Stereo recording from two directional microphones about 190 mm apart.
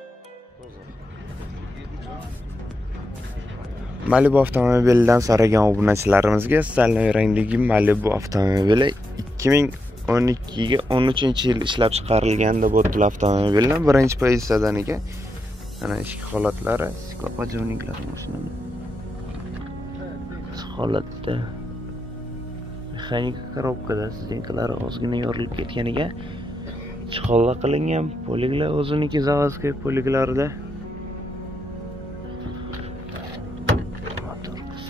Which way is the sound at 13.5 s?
20° right (ahead or behind).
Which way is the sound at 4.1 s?
10° right (ahead or behind).